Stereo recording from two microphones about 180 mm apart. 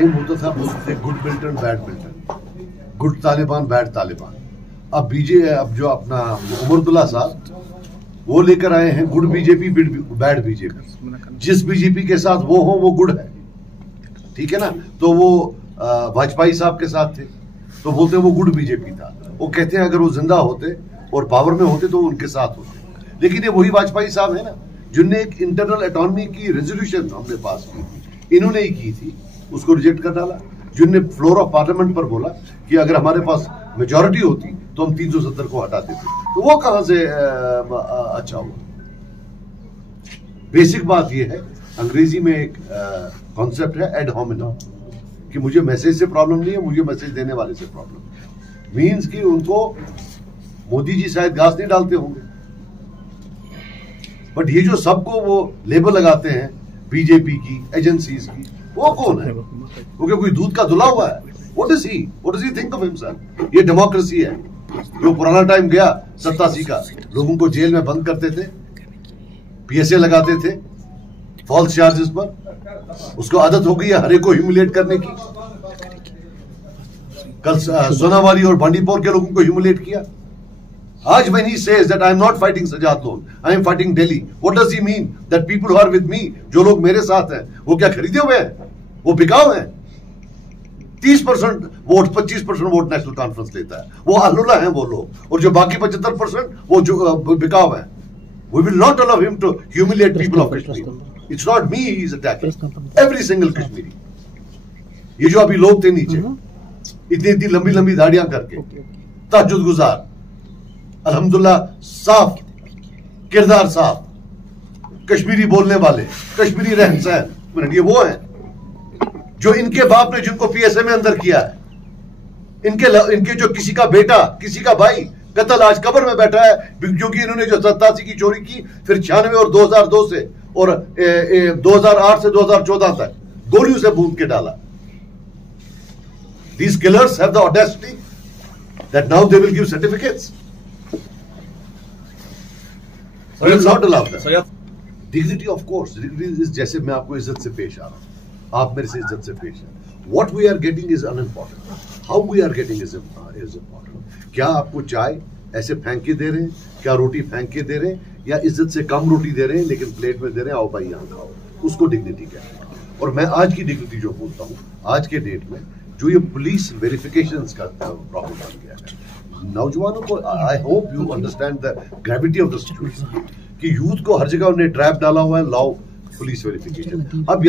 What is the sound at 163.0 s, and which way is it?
A man's voice, centre (ahead or behind).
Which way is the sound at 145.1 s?
Centre (ahead or behind).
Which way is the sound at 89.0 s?
Centre (ahead or behind).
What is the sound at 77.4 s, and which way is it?
A man's voice, centre (ahead or behind).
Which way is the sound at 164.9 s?
Centre (ahead or behind).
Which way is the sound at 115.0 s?
Centre (ahead or behind).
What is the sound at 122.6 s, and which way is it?
A man's voice, centre (ahead or behind).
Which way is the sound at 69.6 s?
Centre (ahead or behind).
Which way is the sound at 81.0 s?
Centre (ahead or behind).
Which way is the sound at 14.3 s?
Centre (ahead or behind).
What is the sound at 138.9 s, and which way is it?
Speech, centre (ahead or behind).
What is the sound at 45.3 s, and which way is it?
Speech, 5° right (ahead or behind).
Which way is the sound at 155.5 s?
Centre (ahead or behind).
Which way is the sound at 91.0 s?
Centre (ahead or behind).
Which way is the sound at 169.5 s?
Centre (ahead or behind).